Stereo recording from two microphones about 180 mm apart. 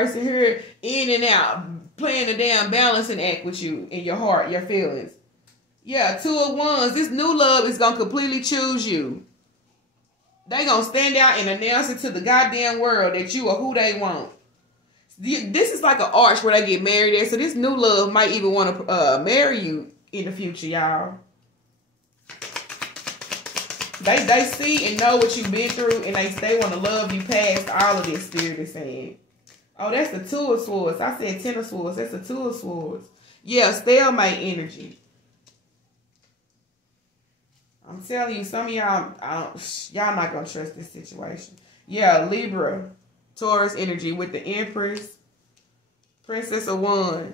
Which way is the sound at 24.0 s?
25° left (ahead or behind).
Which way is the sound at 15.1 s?
30° left (ahead or behind).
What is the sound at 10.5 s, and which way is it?
Speech, 25° left (ahead or behind).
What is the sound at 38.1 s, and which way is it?
Speech, 30° left (ahead or behind).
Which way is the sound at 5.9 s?
25° left (ahead or behind).